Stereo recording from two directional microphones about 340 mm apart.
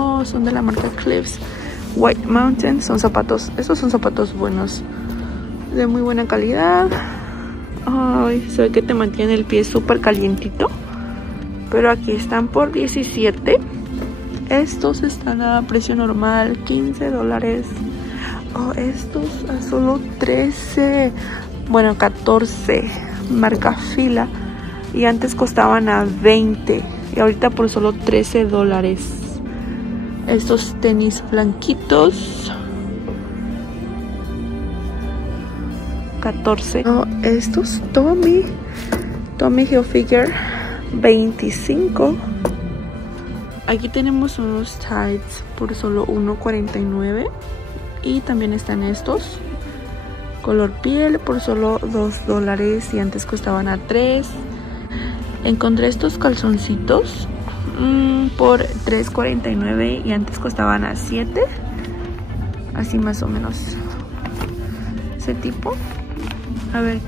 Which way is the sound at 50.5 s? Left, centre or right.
Centre.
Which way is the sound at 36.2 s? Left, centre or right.
Centre.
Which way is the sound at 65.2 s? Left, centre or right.
Centre.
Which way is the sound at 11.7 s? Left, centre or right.
Centre.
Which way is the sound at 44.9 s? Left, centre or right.
Centre.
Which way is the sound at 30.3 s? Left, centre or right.
Centre.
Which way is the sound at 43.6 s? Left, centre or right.
Centre.